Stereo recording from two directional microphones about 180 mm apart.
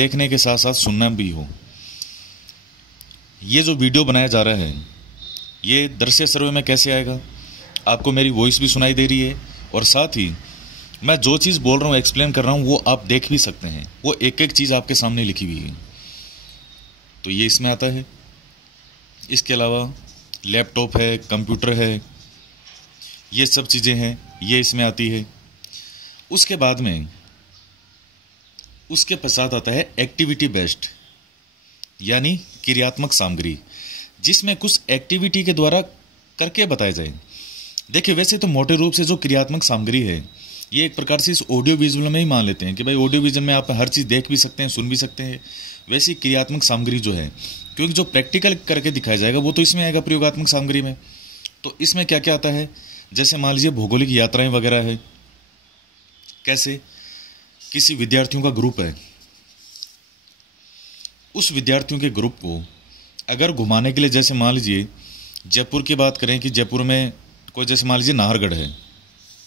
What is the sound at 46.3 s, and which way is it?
A man's voice, 50° left (ahead or behind).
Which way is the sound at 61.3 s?
50° left (ahead or behind).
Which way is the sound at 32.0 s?
45° left (ahead or behind).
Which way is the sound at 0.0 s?
45° left (ahead or behind).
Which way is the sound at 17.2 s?
50° left (ahead or behind).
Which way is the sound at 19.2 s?
50° left (ahead or behind).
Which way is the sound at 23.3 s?
50° left (ahead or behind).